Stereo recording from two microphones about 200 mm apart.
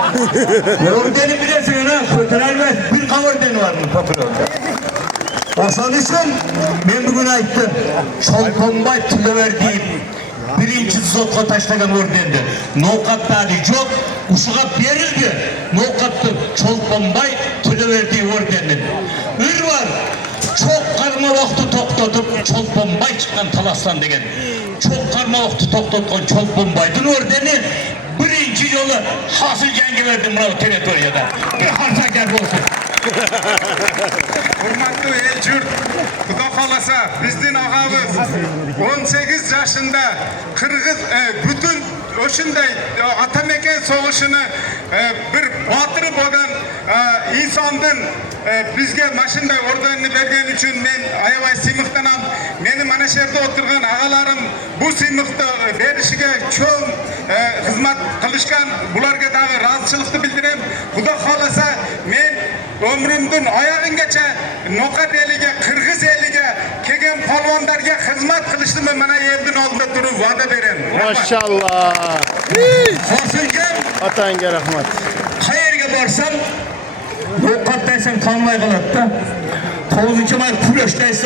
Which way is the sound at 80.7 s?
40° right (ahead or behind).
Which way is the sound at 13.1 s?
35° right (ahead or behind).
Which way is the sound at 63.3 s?
70° right (ahead or behind).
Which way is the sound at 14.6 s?
15° right (ahead or behind).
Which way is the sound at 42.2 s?
85° right.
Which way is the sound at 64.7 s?
70° right (ahead or behind).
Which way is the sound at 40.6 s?
90° right.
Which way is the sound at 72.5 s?
60° right (ahead or behind).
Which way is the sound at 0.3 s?
15° right (ahead or behind).